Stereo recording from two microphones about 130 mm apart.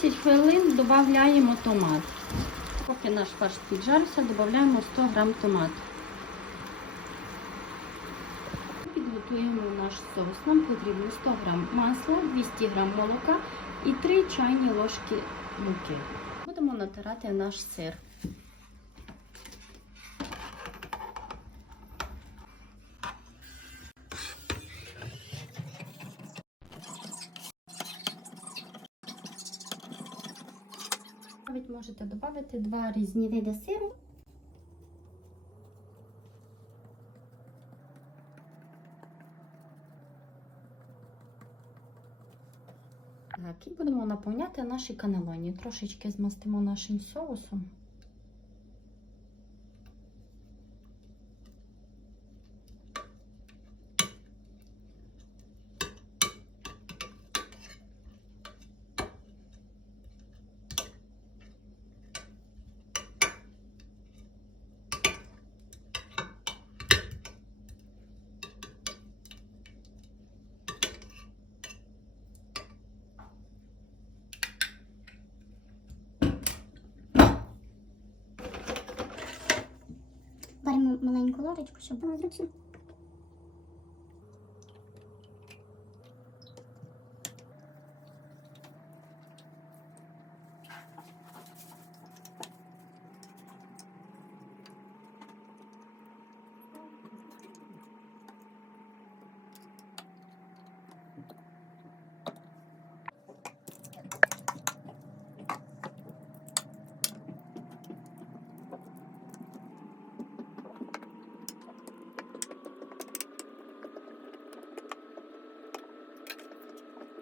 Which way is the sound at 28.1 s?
25° left (ahead or behind).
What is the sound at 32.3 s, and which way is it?
Speech, centre (ahead or behind).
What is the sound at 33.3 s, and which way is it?
Speech, 75° right (ahead or behind).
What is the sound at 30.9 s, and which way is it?
Dishes, 25° left (ahead or behind).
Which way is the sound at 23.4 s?
10° right (ahead or behind).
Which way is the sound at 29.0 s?
25° left (ahead or behind).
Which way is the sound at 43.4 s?
5° right (ahead or behind).